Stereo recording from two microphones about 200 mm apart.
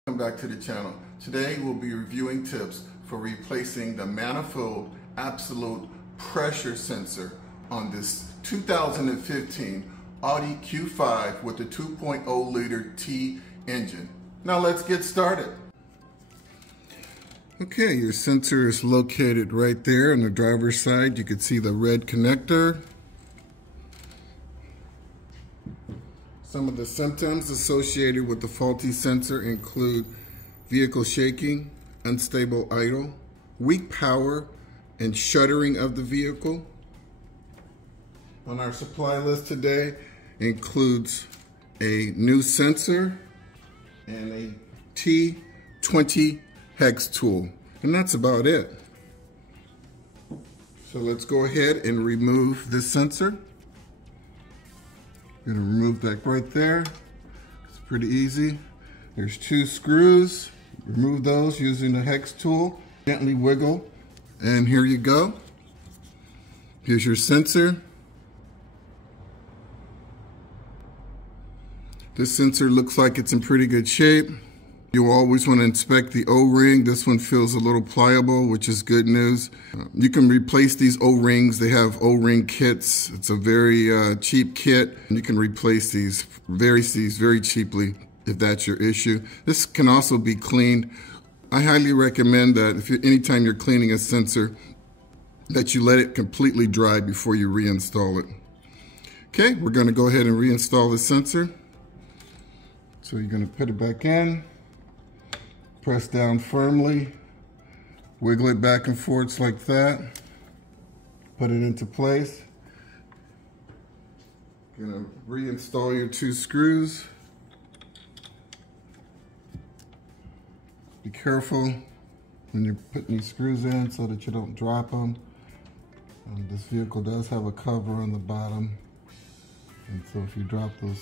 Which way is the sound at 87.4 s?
55° left (ahead or behind).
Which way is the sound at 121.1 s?
55° left (ahead or behind).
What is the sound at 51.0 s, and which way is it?
Speech, 50° left (ahead or behind).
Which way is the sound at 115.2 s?
30° left (ahead or behind).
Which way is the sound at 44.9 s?
55° left (ahead or behind).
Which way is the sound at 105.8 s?
35° left (ahead or behind).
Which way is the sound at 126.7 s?
35° left (ahead or behind).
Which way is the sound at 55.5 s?
50° left (ahead or behind).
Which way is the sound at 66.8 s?
55° left (ahead or behind).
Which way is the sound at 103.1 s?
50° left (ahead or behind).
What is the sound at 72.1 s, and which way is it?
Speech, 55° left (ahead or behind).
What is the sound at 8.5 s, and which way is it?
Speech, 5° left (ahead or behind).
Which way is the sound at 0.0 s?
5° left (ahead or behind).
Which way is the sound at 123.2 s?
35° left (ahead or behind).